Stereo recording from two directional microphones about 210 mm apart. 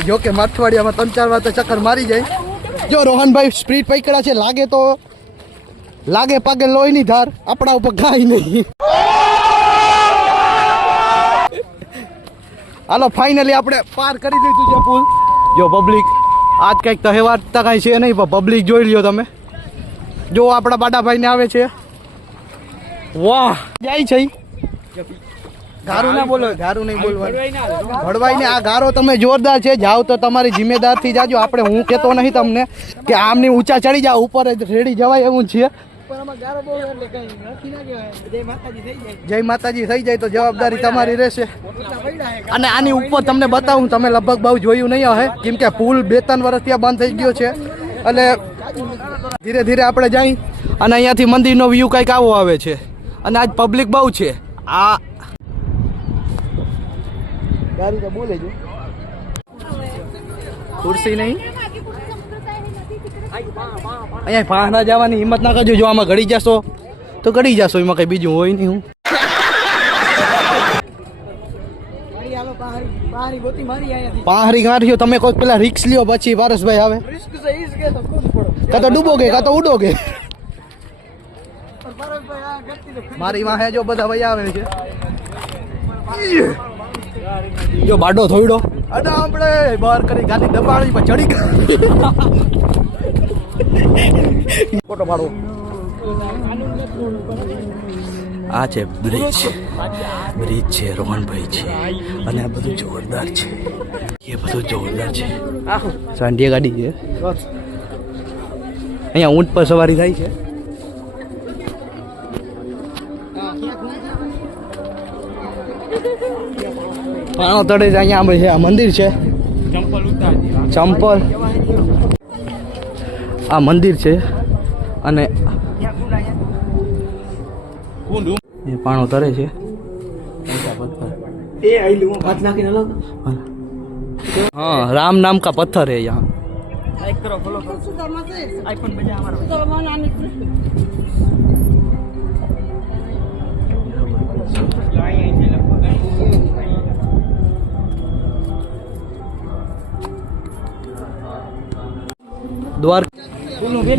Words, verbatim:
જો કે અઠવાડિયામાં ત્રણ ચાર વાર તો ચક્કર મારી જાય. જો રોહનભાઈ સ્પ્રીટ પકડા છે, લાગે તો લાગે પાગે લોહીની ધાર, આપણા ઉપર કાંઈ નહીં. હાલો ફાઇનલી આપણે પાર કરી દીધું છે પુલ. જો પબ્લિક આજ કંઈક તહેવાર તો કાંઈ છે નહીં, પણ પબ્લિક જોઈ લ્યો તમે. જો આપણા બાડાભાઈને આવે છે. વાહ જાય છે. ગારું ના બોલો, ગારું નહીં બોલવાનું, ભડવાઈને. આ ગારો તમે જોરદાર છે. જાઓ તો તમારી જિમ્મેદારથી જાજો. આપણે હું કહેતો નહીં તમને કે આમની ઊંચા ચડી જાવ, ઉપર રેડી જવાય એવું છે. જય માતાજી થઈ જાય તો જવાબદારી તમારી રહેશે. અને આની ઉપર તમને બતાવું, તમે લગભગ બહુ જોયું નહીં હશે, કેમ કે પુલ બે ત્રણ વર્ષ ત્યાં બંધ થઈ ગયો છે. એટલે ધીરે ધીરે આપણે જઈ અને અહીંયાથી મંદિરનો વ્યૂ કંઈક આવો આવે છે. અને આજ પબ્લિક બહુ છે. આ ગાડી તો બોલે જો ખુરશી નહીં, અહીંયા પાંચ ના જવાની હિંમત ના કરજો. જો આમાં ગળી જશો તો ગળી જશો, એમાં કઈ બીજું હોય નહીં. હું પાહરી ગાંઠ્યો તમે કોઈ પેલા રિક્સ લ્યો, પછી વારસભાઈ આવે કાં તો ડૂબોગે કાં તો ઉડોગે. મારી વાહે જો બધા ભાઈ આવે છે. જો બાડો થોડો અને આપણે બહાર કરી ગાડી દબાણી પર ચડી ગઈ. ફોટો પાડો. આ છે બ્રિજ, બ્રિજ છે, રોહનભાઈ છે, અને આ બધું જોરદાર છે. એ બધું જોરદાર છે. સાંઢિયા ગાડી છે. અહીંયા ઊંટ પર સવારી થાય છે. પાણો તળે અહીંયા છે, આ મંદિર છે. ચંપલ આ મંદિર છે. અને એ પાણો તરે છે. हाँ राम नाम का पत्थर है यहाँ. द्वार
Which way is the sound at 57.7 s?
20° right (ahead or behind).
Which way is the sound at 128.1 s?
20° right (ahead or behind).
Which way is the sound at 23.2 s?
10° left (ahead or behind).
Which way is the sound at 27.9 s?
Centre (ahead or behind).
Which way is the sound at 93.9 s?
30° left (ahead or behind).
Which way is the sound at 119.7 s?
40° left (ahead or behind).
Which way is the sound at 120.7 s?
15° right (ahead or behind).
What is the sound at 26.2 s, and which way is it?
Speech, 10° right (ahead or behind).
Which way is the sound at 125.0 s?
5° left (ahead or behind).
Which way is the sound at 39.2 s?
Centre (ahead or behind).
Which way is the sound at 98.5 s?
10° right (ahead or behind).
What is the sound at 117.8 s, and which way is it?
Speech, 10° right (ahead or behind).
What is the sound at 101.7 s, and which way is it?
A man's voice, 30° right (ahead or behind).